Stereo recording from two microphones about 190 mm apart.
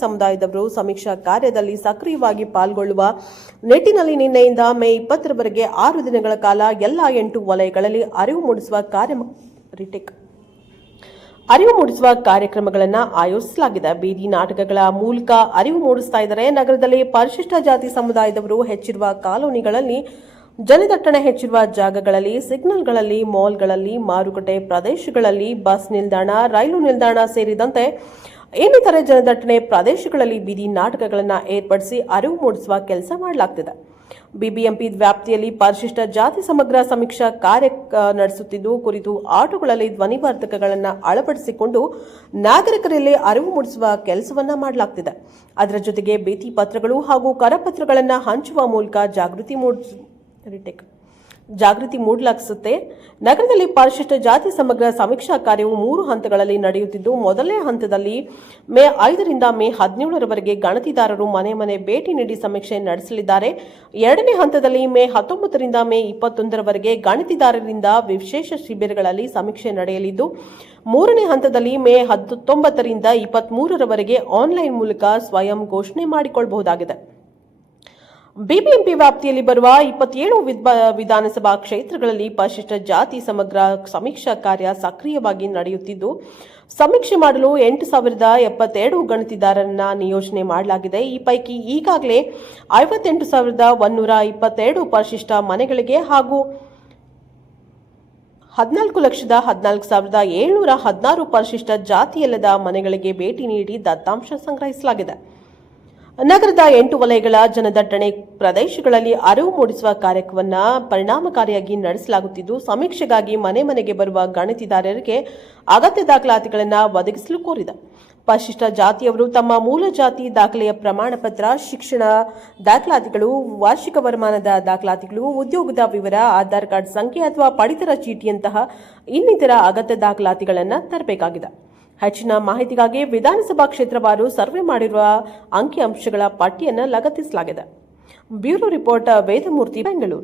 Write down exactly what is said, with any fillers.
ಸಮುದಾಯದವರು ಸಮೀಕ್ಷಾ ಕಾರ್ಯದಲ್ಲಿ ಸಕ್ರಿಯವಾಗಿ ಪಾಲ್ಗೊಳ್ಳುವ ನಿಟ್ಟಿನಲ್ಲಿ ನಿನ್ನೆಯಿಂದ ಮೇ ಇಪ್ಪತ್ತರವರೆಗೆ ಆರು ದಿನಗಳ ಕಾಲ ಎಲ್ಲ ಎಂಟು ವಲಯಗಳಲ್ಲಿ ಅರಿವು ಮೂಡಿಸುವ ಕಾರ್ಯ ರಿಟೇಕ್ ಅರಿವು ಮೂಡಿಸುವ ಕಾರ್ಯಕ್ರಮಗಳನ್ನು ಆಯೋಜಿಸಲಾಗಿದೆ. ಬೀದಿ ನಾಟಕಗಳ ಮೂಲಕ ಅರಿವು ಮೂಡಿಸ್ತಾ ಇದ್ದಾರೆ. ನಗರದಲ್ಲಿ ಪರಿಶಿಷ್ಟ ಜಾತಿ ಸಮುದಾಯದವರು ಹೆಚ್ಚಿರುವ ಕಾಲೋನಿಗಳಲ್ಲಿ, ಜನದಟ್ಟಣೆ ಹೆಚ್ಚಿರುವ ಜಾಗಗಳಲ್ಲಿ, ಸಿಗ್ನಲ್ಗಳಲ್ಲಿ, ಮಾಲ್ಗಳಲ್ಲಿ, ಮಾರುಕಟ್ಟೆ ಪ್ರದೇಶಗಳಲ್ಲಿ, ಬಸ್ ನಿಲ್ದಾಣ, ರೈಲು ನಿಲ್ದಾಣ ಸೇರಿದಂತೆ ಇನ್ನಿತರೆ ಜನದಟ್ಟಣೆ ಪ್ರದೇಶಗಳಲ್ಲಿ ಬೀದಿ ನಾಟಕಗಳನ್ನು ಏರ್ಪಡಿಸಿ ಅರಿವು ಮೂಡಿಸುವ ಕೆಲಸ ಮಾಡಲಾಗುತ್ತಿದೆ. ಬಿಬಿಎಂಪಿ ವ್ಯಾಪ್ತಿಯಲ್ಲಿ ಪರಿಶಿಷ್ಟ ಜಾತಿ ಸಮಗ್ರ ಸಮೀಕ್ಷಾ ಕಾರ್ಯ ನಡೆಸುತ್ತಿದ್ದು, ಕುರಿತು ಆಟೋಗಳಲ್ಲಿ ಧ್ವನಿವರ್ಧಕಗಳನ್ನು ಅಳವಡಿಸಿಕೊಂಡು ನಾಗರಿಕರಲ್ಲಿ ಅರಿವು ಮೂಡಿಸುವ ಕೆಲಸವನ್ನ ಮಾಡಲಾಗುತ್ತಿದೆ. ಅದರ ಜೊತೆಗೆ ಭಿತ್ತಿ ಪತ್ರಗಳು ಹಾಗೂ ಕರಪತ್ರಗಳನ್ನು ಹಂಚುವ ಮೂಲಕ ಜಾಗೃತಿ ಮೂಡಿಸ ಜಾಗೃತಿ ಮೂಡಲಾಗಿಸುತ್ತೆ. ನಗರದಲ್ಲಿ ಪರಿಶಿಷ್ಟ ಜಾತಿ ಸಮಗ್ರ ಸಮೀಕ್ಷಾ ಕಾರ್ಯವು ಮೂರು ಹಂತಗಳಲ್ಲಿ ನಡೆಯುತ್ತಿದ್ದು, ಮೊದಲನೇ ಹಂತದಲ್ಲಿ ಮೇ ಐದರಿಂದ ಮೇ ಹದಿನೇಳರವರೆಗೆ ಗಣತಿದಾರರು ಮನೆ ಮನೆ ಭೇಟಿ ನೀಡಿ ಸಮೀಕ್ಷೆ ನಡೆಸಲಿದ್ದಾರೆ. ಎರಡನೇ ಹಂತದಲ್ಲಿ ಮೇ ಹತ್ತೊಂಬತ್ತರಿಂದ ಮೇ ಇಪ್ಪತ್ತೊಂದರವರೆಗೆ ಗಣತಿದಾರರಿಂದ ವಿಶೇಷ ಶಿಬಿರಗಳಲ್ಲಿ ಸಮೀಕ್ಷೆ ನಡೆಯಲಿದ್ದು, ಮೂರನೇ ಹಂತದಲ್ಲಿ ಮೇ ಹತ್ತೊಂಬತ್ತರಿಂದ ಇಪ್ಪತ್ಮೂರರವರೆಗೆ ಆನ್ಲೈನ್ ಮೂಲಕ ಸ್ವಯಂ ಘೋಷಣೆ ಮಾಡಿಕೊಳ್ಳಬಹುದಾಗಿದೆ. ಬಿಬಿಎಂಪಿ ವ್ಯಾಪ್ತಿಯಲ್ಲಿ ಬರುವ ಇಪ್ಪತ್ತೇಳು ವಿಧಾನಸಭಾ ಕ್ಷೇತ್ರಗಳಲ್ಲಿ ಪರಿಶಿಷ್ಟ ಜಾತಿ ಸಮಗ್ರ ಸಮೀಕ್ಷಾ ಕಾರ್ಯ ಸಕ್ರಿಯವಾಗಿ ನಡೆಯುತ್ತಿದ್ದು, ಸಮೀಕ್ಷೆ ಮಾಡಲು ಎಂಟು ಸಾವಿರದ ಎಪ್ಪತ್ತೆರಡು ಗಣತಿದಾರರನ್ನ ನಿಯೋಜನೆ ಮಾಡಲಾಗಿದೆ. ಈ ಪೈಕಿ ಈಗಾಗಲೇ ಐವತ್ತೆಂಟು ಸಾವಿರದ ಒಂದೂರ ಇಪ್ಪತ್ತೆರಡು ಪರಿಶಿಷ್ಟ ಮನೆಗಳಿಗೆ ಹಾಗೂ ಹದಿನಾಲ್ಕು ಲಕ್ಷದ ಹದಿನಾಲ್ಕು ಸಾವಿರದ ಏಳ್ನೂರ ಹದಿನಾರು ಪರಿಶಿಷ್ಟ ಜಾತಿಯಲ್ಲದ ಮನೆಗಳಿಗೆ ಭೇಟಿ ನೀಡಿ ದತ್ತಾಂಶ ಸಂಗ್ರಹಿಸಲಾಗಿದೆ. ನಗರದ ಎಂಟು ವಲಯಗಳ ಜನದಟ್ಟಣೆ ಪ್ರದೇಶಗಳಲ್ಲಿ ಅರಿವು ಮೂಡಿಸುವ ಕಾರ್ಯಕ್ರಮವನ್ನು ಪರಿಣಾಮಕಾರಿಯಾಗಿ ನಡೆಸಲಾಗುತ್ತಿದ್ದು, ಸಮೀಕ್ಷೆಗಾಗಿ ಮನೆ ಮನೆಗೆ ಬರುವ ಗಣತಿದಾರರಿಗೆ ಅಗತ್ಯ ದಾಖಲಾತಿಗಳನ್ನು ಒದಗಿಸಲು ಕೋರಿದೆ. ಪರಿಶಿಷ್ಟ ಜಾತಿಯವರು ತಮ್ಮ ಮೂಲ ಜಾತಿ ದಾಖಲೆಯ ಪ್ರಮಾಣ ಪತ್ರ, ಶಿಕ್ಷಣ ದಾಖಲಾತಿಗಳು, ವಾರ್ಷಿಕ ವರಮಾನದ ದಾಖಲಾತಿಗಳು, ಉದ್ಯೋಗದ ವಿವರ, ಆಧಾರ್ ಕಾರ್ಡ್ ಸಂಖ್ಯೆ ಅಥವಾ ಪಡಿತರ ಚೀಟಿಯಂತಹ ಇನ್ನಿತರ ಅಗತ್ಯ ದಾಖಲಾತಿಗಳನ್ನು ತರಬೇಕಾಗಿದೆ. ಹೆಚ್ಚಿನ ಮಾಹಿತಿಗಾಗಿ ವಿಧಾನಸಭಾ ಕ್ಷೇತ್ರವಾರು ಸರ್ವೆ ಮಾಡಿರುವ ಅಂಕಿಅಂಶಗಳ ಪಟ್ಟಿಯನ್ನು ಲಗತ್ತಿಸಲಾಗಿದೆ. Bureau report Vedamurthy, Bengaluru.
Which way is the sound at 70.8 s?
5° left (ahead or behind).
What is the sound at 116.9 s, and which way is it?
Speech, 5° left (ahead or behind).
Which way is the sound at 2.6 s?
15° left (ahead or behind).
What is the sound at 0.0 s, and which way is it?
A woman's voice, centre (ahead or behind).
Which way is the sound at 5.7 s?
Centre (ahead or behind).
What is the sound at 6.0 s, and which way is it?
A woman's voice, 20° left (ahead or behind).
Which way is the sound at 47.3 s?
Centre (ahead or behind).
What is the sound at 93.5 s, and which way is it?
A woman's voice, 5° left (ahead or behind).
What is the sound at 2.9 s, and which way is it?
A woman's voice, centre (ahead or behind).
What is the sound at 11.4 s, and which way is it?
A woman's voice, centre (ahead or behind).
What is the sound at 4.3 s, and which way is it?
A woman's voice, 15° left (ahead or behind).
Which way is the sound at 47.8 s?
10° left (ahead or behind).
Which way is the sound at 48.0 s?
Centre (ahead or behind).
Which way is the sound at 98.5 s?
Centre (ahead or behind).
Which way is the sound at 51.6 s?
Centre (ahead or behind).